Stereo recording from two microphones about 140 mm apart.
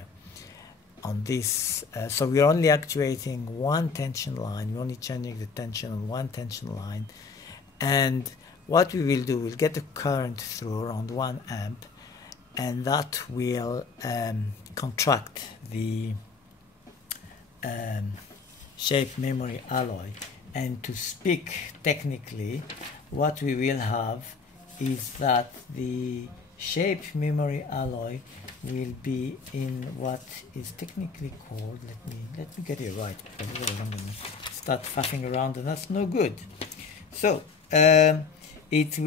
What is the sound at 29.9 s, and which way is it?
Speech, 65° left (ahead or behind).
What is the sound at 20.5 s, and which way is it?
Speech, 60° left (ahead or behind).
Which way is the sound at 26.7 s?
75° left (ahead or behind).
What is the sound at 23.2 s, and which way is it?
Speech, 70° left (ahead or behind).